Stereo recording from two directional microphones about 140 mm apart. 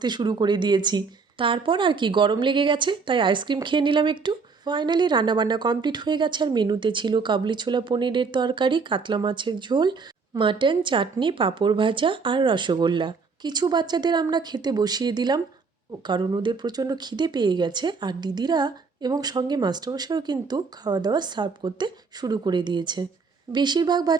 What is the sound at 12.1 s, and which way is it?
Speech, 35° right (ahead or behind).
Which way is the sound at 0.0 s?
30° right (ahead or behind).